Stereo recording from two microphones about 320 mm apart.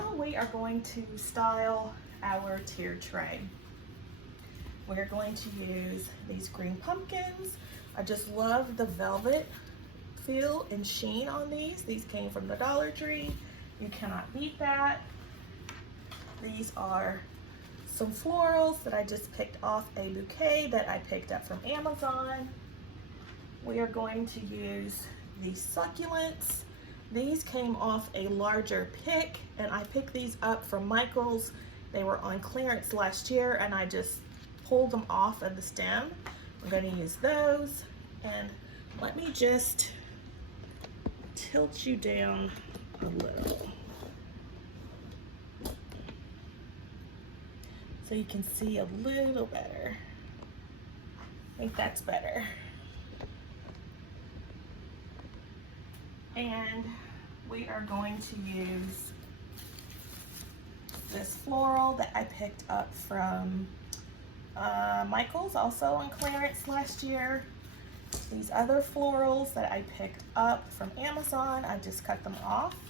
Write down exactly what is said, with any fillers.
We are going to style our tiered tray. We're going to use these green pumpkins. I just love the velvet feel and sheen on these. These came from the Dollar Tree. You cannot beat that. These are some florals that I just picked off a bouquet that I picked up from Amazon. We are going to use these succulents. These came off a larger pick, and I picked these up from Michael's. They were on clearance last year, and I just pulled them off of the stem. I'm going to use those, and let me just tilt you down a little so you can see a little better. I think that's better. And we are going to use this floral that I picked up from uh, Michael's, also on clearance last year. These other florals that I picked up from Amazon, I just cut them off.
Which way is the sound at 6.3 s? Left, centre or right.
Centre.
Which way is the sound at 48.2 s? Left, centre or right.
Centre.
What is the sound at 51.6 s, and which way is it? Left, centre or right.
Speech, centre.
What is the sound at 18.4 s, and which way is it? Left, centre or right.
A woman's voice, centre.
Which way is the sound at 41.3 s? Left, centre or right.
Right.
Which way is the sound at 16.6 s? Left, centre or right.
Centre.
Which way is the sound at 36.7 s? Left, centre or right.
Centre.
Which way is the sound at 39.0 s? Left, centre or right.
Right.